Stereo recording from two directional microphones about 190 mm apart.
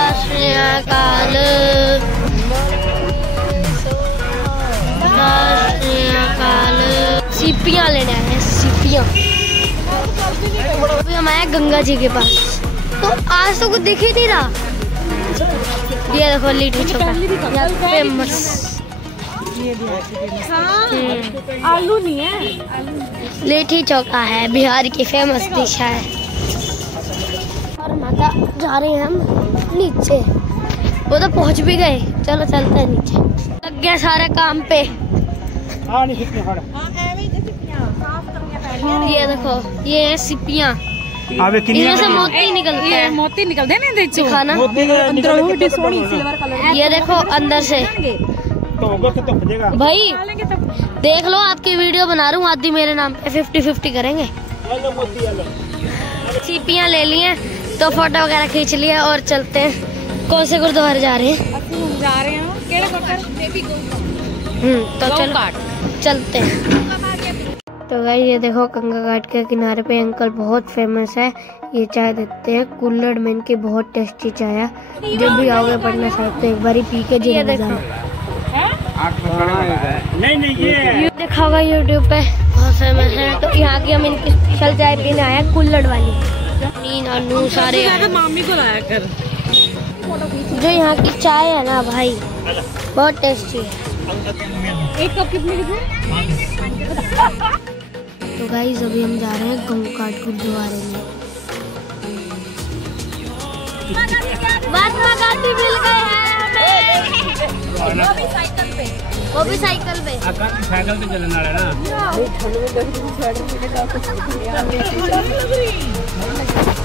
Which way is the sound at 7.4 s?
5° left (ahead or behind).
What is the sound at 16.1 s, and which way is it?
Speech, 5° right (ahead or behind).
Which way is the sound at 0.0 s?
10° right (ahead or behind).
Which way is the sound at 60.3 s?
35° right (ahead or behind).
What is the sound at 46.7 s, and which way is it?
A woman's voice, 10° right (ahead or behind).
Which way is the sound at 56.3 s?
Centre (ahead or behind).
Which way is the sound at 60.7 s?
20° right (ahead or behind).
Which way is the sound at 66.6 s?
65° right (ahead or behind).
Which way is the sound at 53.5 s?
Centre (ahead or behind).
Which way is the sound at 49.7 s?
30° right (ahead or behind).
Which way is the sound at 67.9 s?
20° left (ahead or behind).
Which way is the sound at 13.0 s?
Centre (ahead or behind).